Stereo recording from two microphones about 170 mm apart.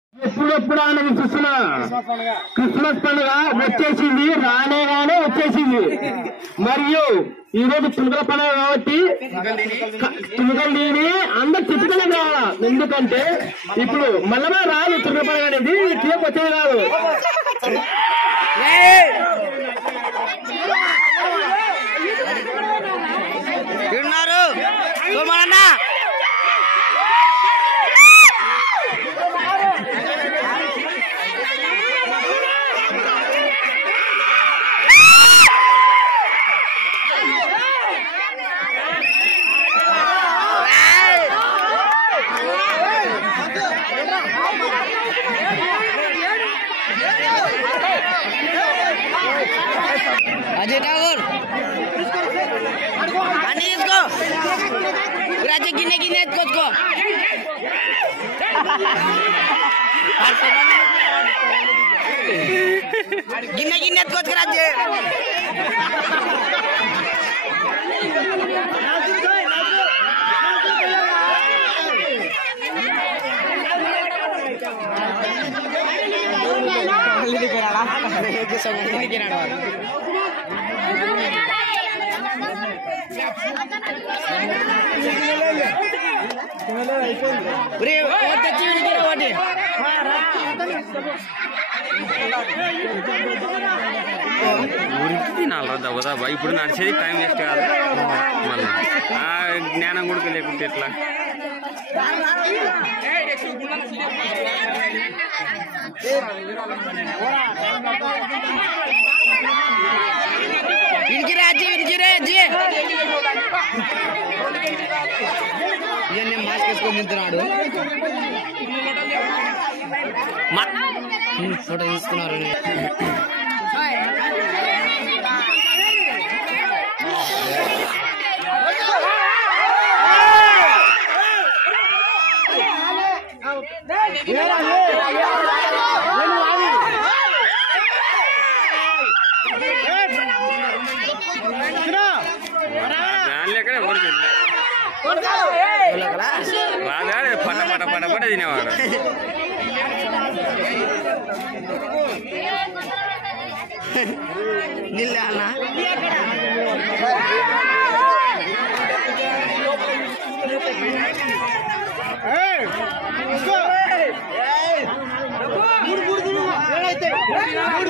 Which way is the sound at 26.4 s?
50° right (ahead or behind).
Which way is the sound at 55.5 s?
60° left (ahead or behind).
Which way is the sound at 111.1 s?
55° left (ahead or behind).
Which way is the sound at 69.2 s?
45° right (ahead or behind).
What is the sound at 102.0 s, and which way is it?
Chatter, 40° right (ahead or behind).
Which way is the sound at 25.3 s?
40° left (ahead or behind).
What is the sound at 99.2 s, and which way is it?
Speech, 10° left (ahead or behind).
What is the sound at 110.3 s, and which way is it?
Speech, 45° right (ahead or behind).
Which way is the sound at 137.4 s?
45° right (ahead or behind).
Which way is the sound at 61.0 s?
50° right (ahead or behind).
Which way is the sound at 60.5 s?
40° right (ahead or behind).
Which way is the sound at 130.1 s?
40° right (ahead or behind).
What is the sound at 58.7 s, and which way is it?
Snicker, 30° right (ahead or behind).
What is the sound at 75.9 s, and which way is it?
Chatter, 45° right (ahead or behind).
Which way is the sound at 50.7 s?
60° left (ahead or behind).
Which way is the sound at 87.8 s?
65° left (ahead or behind).